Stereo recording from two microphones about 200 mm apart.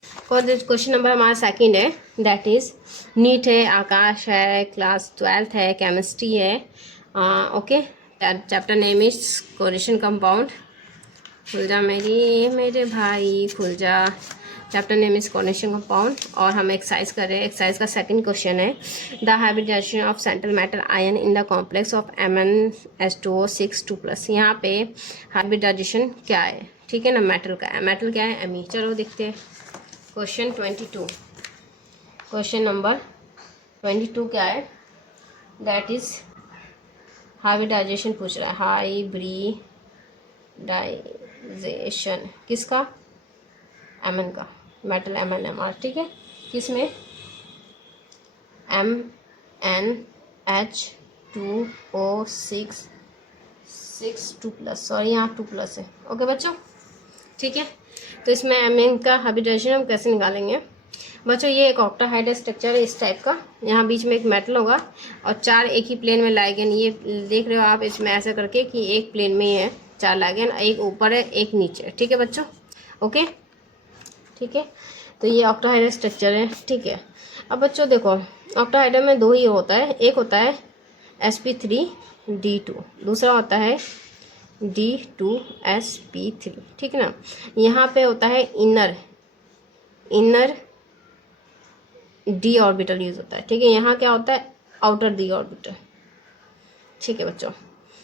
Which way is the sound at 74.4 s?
20° right (ahead or behind).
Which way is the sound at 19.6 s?
40° right (ahead or behind).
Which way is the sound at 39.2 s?
25° right (ahead or behind).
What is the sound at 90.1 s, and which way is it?
A woman's voice, 35° right (ahead or behind).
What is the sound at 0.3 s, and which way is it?
Speech, 35° right (ahead or behind).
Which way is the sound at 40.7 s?
25° right (ahead or behind).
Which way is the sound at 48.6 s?
25° right (ahead or behind).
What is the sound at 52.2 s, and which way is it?
A woman's voice, 20° right (ahead or behind).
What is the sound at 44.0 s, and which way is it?
A woman's voice, 25° right (ahead or behind).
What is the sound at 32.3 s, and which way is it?
A woman's voice, 25° right (ahead or behind).